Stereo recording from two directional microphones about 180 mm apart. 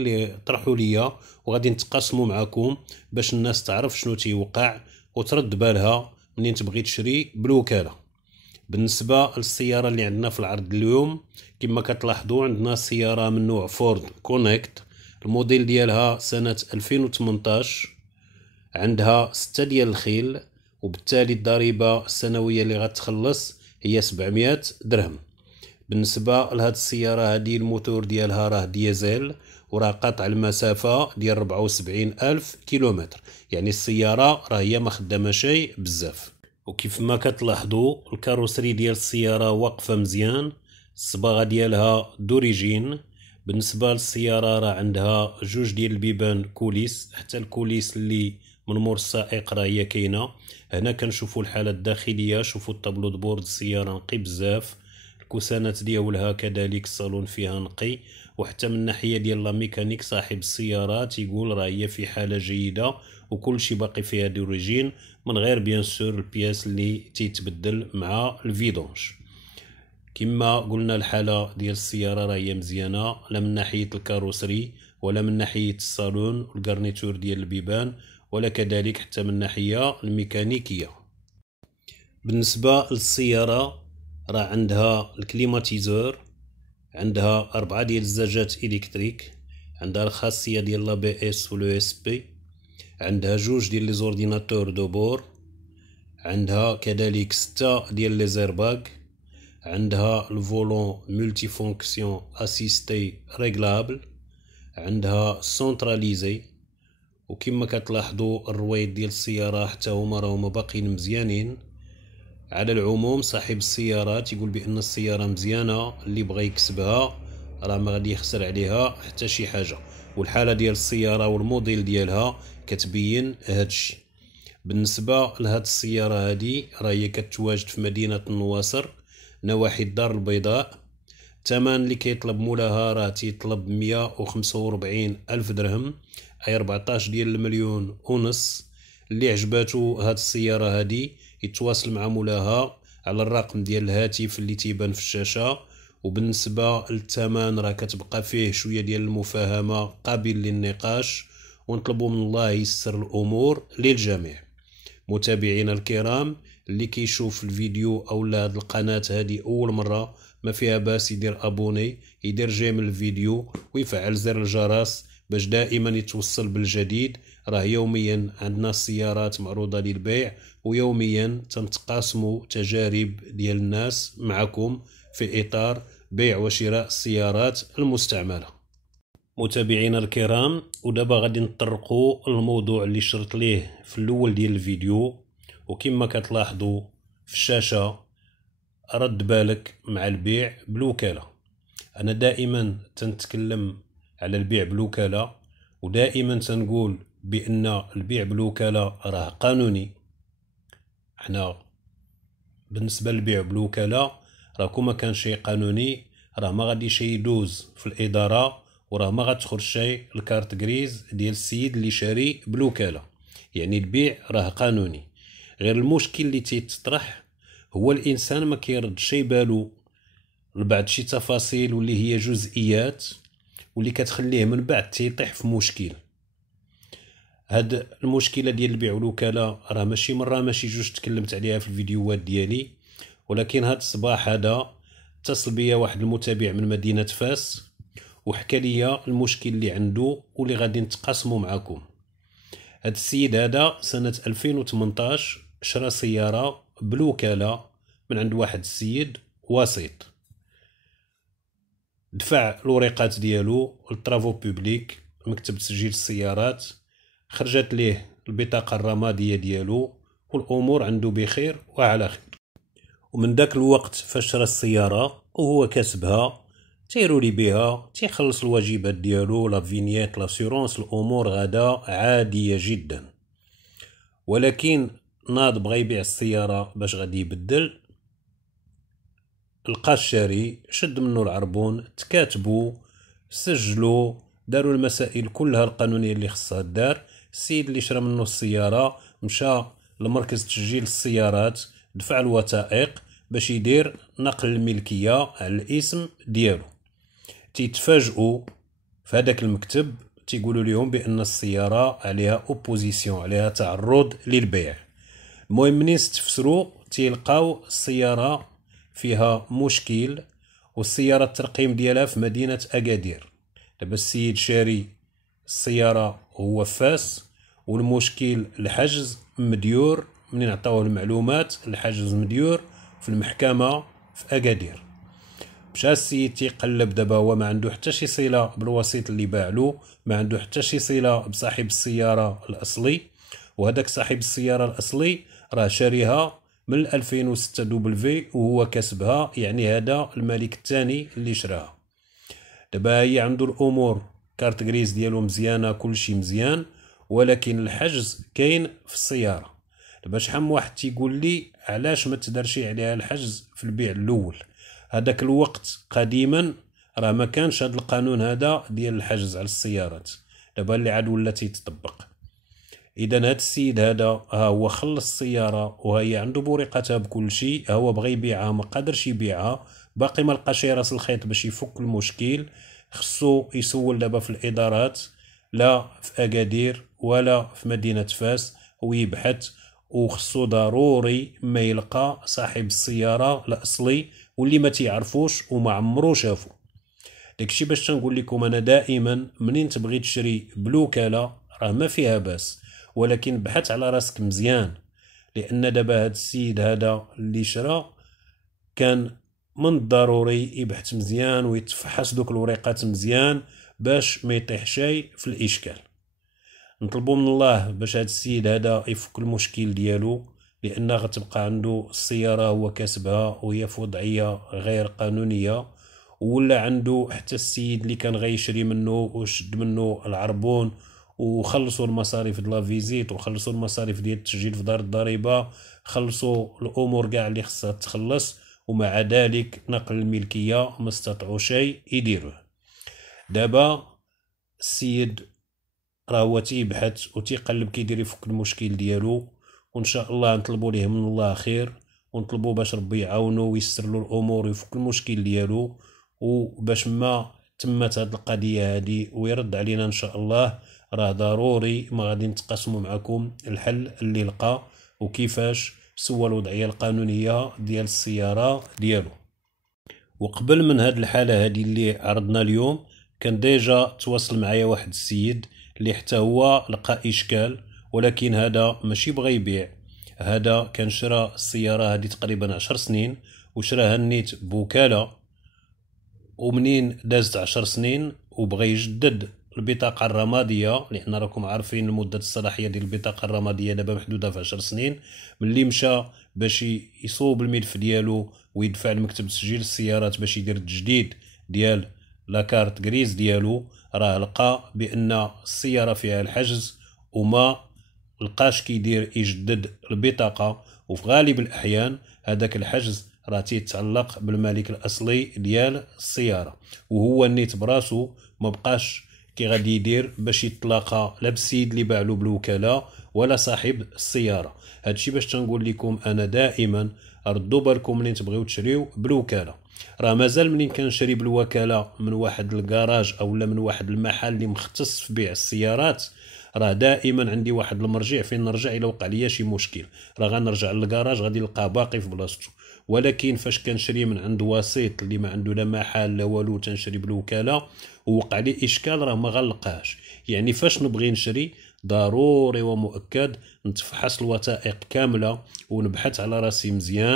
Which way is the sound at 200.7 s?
30° right (ahead or behind).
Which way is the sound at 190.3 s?
25° right (ahead or behind).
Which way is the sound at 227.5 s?
25° right (ahead or behind).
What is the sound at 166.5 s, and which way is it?
Speech, 25° right (ahead or behind).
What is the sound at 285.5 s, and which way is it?
Speech, 30° right (ahead or behind).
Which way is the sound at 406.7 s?
30° right (ahead or behind).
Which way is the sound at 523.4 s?
30° right (ahead or behind).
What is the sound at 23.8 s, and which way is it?
Speech, 20° right (ahead or behind).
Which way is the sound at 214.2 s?
25° right (ahead or behind).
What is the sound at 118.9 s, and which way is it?
Speech, 25° right (ahead or behind).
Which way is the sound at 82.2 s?
20° right (ahead or behind).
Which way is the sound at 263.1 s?
30° right (ahead or behind).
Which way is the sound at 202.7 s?
20° right (ahead or behind).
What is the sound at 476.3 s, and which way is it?
Speech, 25° right (ahead or behind).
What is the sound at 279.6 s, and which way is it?
Speech, 30° right (ahead or behind).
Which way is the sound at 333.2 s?
30° right (ahead or behind).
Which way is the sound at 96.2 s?
25° right (ahead or behind).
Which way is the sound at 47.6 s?
25° right (ahead or behind).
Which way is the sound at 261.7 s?
30° right (ahead or behind).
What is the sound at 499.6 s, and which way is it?
Speech, 25° right (ahead or behind).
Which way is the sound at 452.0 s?
30° right (ahead or behind).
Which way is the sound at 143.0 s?
25° right (ahead or behind).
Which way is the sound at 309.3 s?
25° right (ahead or behind).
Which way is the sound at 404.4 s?
30° right (ahead or behind).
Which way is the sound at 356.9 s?
30° right (ahead or behind).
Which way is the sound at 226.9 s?
25° right (ahead or behind).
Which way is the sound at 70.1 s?
25° right (ahead or behind).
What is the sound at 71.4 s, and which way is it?
Speech, 25° right (ahead or behind).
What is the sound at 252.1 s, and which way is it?
Speech, 25° right (ahead or behind).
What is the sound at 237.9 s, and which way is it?
Speech, 25° right (ahead or behind).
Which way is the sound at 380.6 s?
30° right (ahead or behind).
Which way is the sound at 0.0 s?
20° right (ahead or behind).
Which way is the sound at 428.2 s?
30° right (ahead or behind).